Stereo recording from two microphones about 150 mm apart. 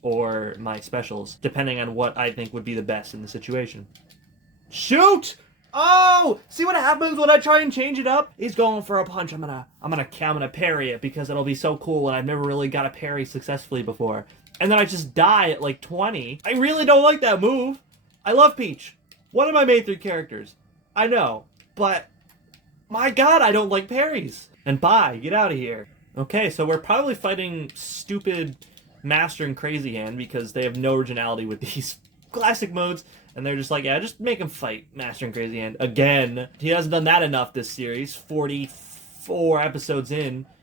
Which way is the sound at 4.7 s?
50° right (ahead or behind).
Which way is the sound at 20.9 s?
50° right (ahead or behind).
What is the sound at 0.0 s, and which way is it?
Speech, 50° right (ahead or behind).